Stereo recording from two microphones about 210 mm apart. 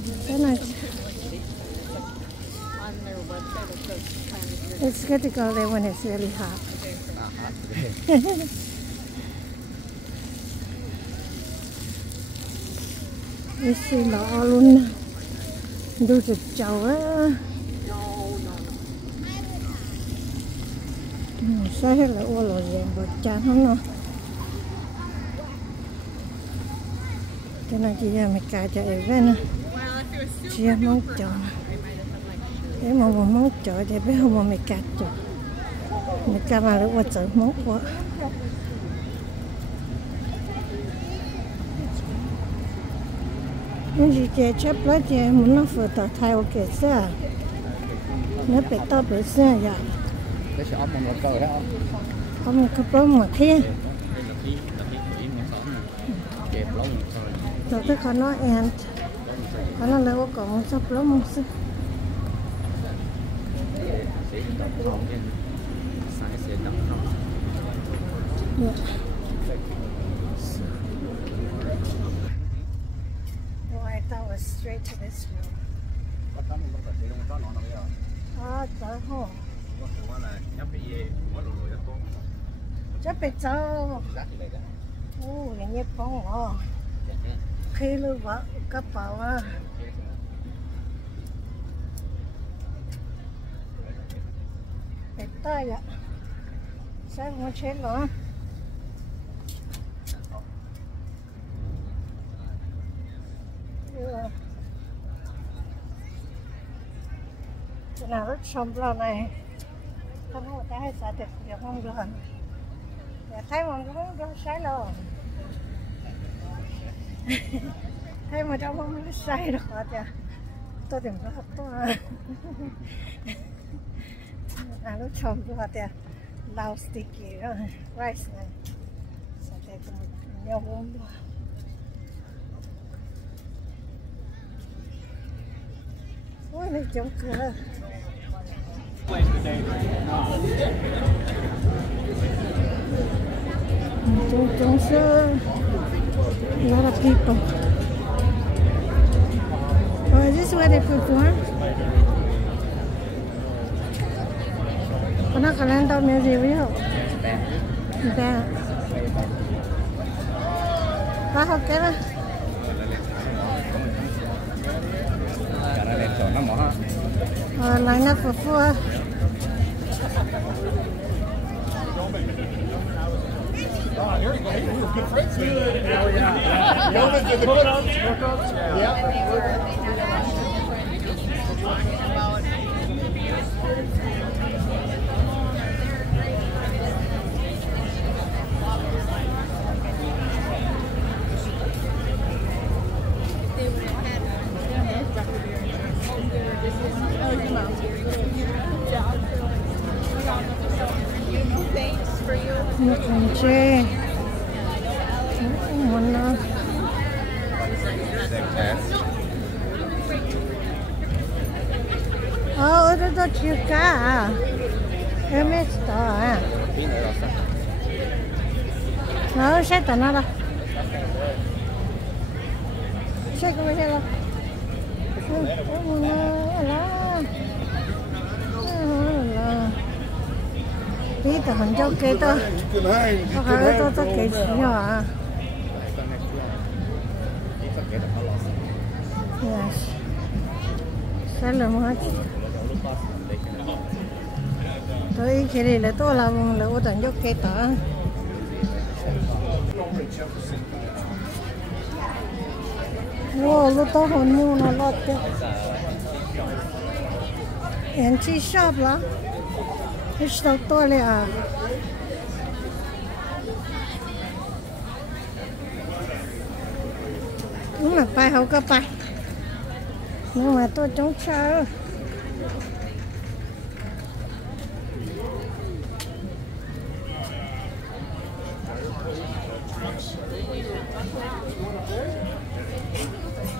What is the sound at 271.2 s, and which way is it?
Speech, 30° left (ahead or behind).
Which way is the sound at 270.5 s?
15° left (ahead or behind).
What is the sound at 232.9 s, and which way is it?
Speech, 35° right (ahead or behind).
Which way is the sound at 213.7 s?
Centre (ahead or behind).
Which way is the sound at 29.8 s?
65° right (ahead or behind).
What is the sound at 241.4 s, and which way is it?
Speech, 10° left (ahead or behind).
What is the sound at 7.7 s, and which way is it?
Speech, 35° right (ahead or behind).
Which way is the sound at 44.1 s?
30° right (ahead or behind).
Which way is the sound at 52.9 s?
35° right (ahead or behind).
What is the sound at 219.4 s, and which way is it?
Speech, centre (ahead or behind).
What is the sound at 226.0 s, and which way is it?
Speech, 30° left (ahead or behind).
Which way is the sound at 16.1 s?
20° right (ahead or behind).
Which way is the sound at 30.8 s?
60° right (ahead or behind).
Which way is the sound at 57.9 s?
15° left (ahead or behind).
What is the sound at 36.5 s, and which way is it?
Speech, 40° right (ahead or behind).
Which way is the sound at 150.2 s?
35° left (ahead or behind).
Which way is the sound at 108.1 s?
5° right (ahead or behind).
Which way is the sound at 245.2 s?
Centre (ahead or behind).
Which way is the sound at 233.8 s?
10° left (ahead or behind).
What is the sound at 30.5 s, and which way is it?
Speech, 40° right (ahead or behind).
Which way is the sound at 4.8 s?
10° right (ahead or behind).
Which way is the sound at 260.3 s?
35° left (ahead or behind).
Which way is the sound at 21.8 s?
30° right (ahead or behind).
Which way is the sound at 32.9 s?
40° right (ahead or behind).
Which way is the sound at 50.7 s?
50° right (ahead or behind).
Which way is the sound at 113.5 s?
Centre (ahead or behind).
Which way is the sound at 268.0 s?
35° left (ahead or behind).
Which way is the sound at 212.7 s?
15° right (ahead or behind).